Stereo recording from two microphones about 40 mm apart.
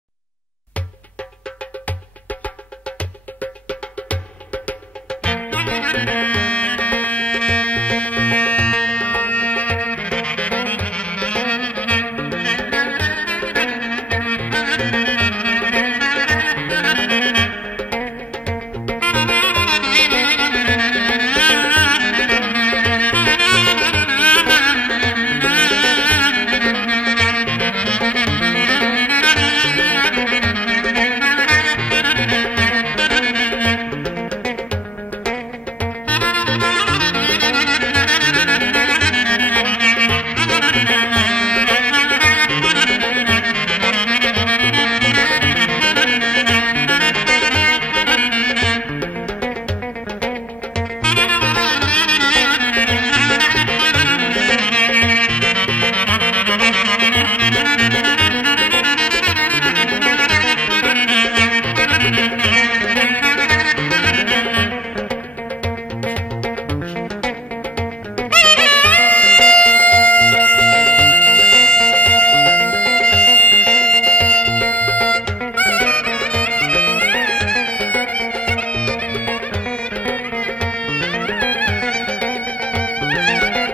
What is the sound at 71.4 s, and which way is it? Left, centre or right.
Music, left.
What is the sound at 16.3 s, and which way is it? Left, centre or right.
Music, left.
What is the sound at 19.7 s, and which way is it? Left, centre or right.
Music, left.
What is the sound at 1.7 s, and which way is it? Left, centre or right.
Music, left.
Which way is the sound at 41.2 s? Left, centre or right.
Left.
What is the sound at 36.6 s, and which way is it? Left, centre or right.
Music, left.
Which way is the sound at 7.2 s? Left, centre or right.
Left.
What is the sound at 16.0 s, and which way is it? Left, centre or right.
Music, left.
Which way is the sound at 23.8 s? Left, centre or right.
Left.